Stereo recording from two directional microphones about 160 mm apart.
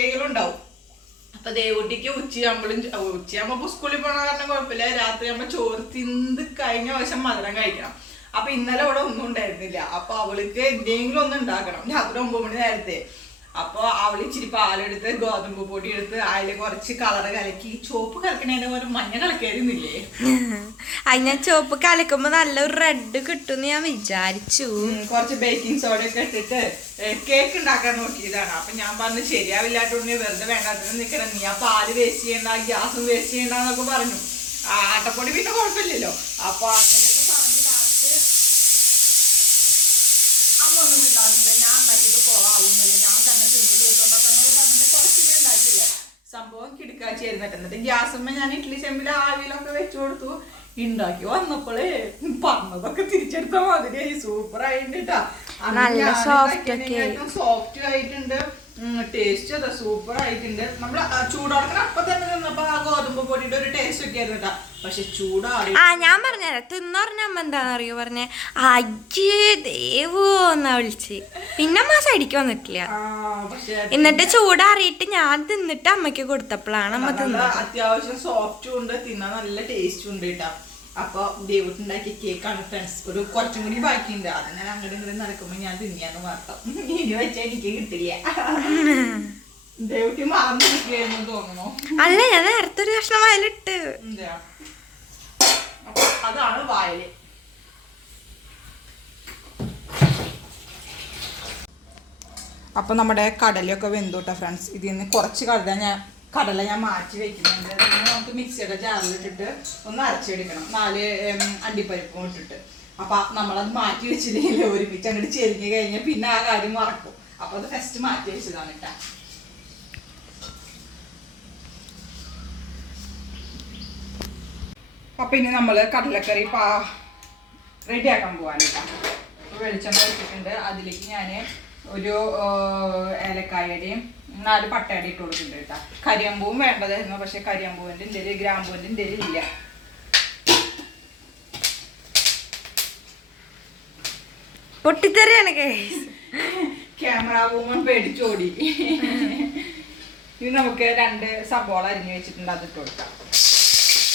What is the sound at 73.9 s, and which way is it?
A woman's voice, centre (ahead or behind).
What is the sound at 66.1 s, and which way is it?
A woman's voice, centre (ahead or behind).